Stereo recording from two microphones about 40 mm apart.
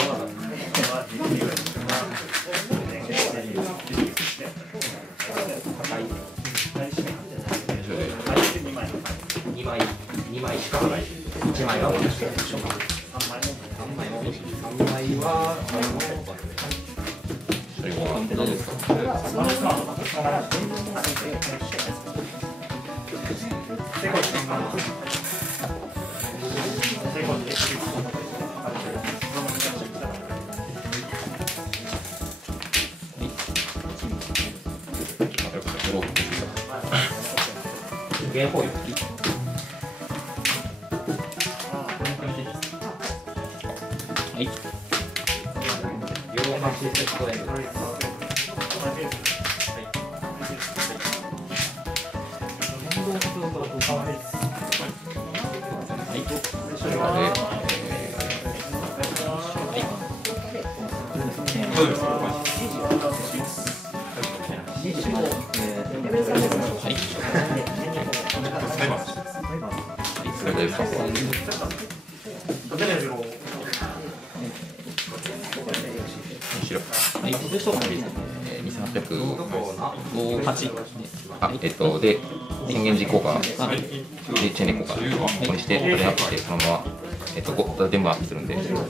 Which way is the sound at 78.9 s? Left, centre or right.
Right.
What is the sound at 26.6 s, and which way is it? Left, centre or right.
Music, centre.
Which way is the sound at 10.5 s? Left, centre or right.
Centre.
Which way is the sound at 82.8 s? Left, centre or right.
Centre.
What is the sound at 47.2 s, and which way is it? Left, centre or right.
Speech, right.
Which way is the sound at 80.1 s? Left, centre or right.
Left.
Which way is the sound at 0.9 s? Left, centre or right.
Centre.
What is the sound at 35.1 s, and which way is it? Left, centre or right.
Dog, centre.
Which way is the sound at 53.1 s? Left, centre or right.
Centre.